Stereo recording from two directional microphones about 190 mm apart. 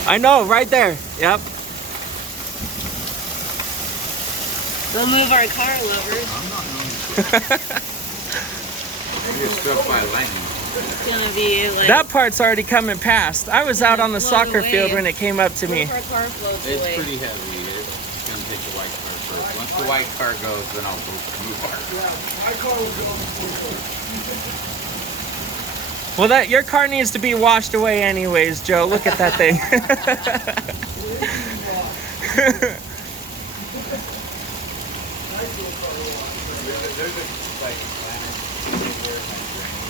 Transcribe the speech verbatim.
I know, right there. Yep. We'll move our car, lovers. I'm not going to. You're struck by lightning. It's gonna be like that part's already coming past. I was out on the soccer away. field when it came up to me. Our car floats it's away. pretty heavy. It's gonna take the white car first. Once the white car goes, then I'll move our car. Yeah, my car will go first. Well, that your car needs to be washed away anyways, Joe. Look at that thing.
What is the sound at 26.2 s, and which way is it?
Speech, centre (ahead or behind).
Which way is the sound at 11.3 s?
40° left (ahead or behind).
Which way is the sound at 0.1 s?
5° left (ahead or behind).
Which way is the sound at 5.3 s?
45° left (ahead or behind).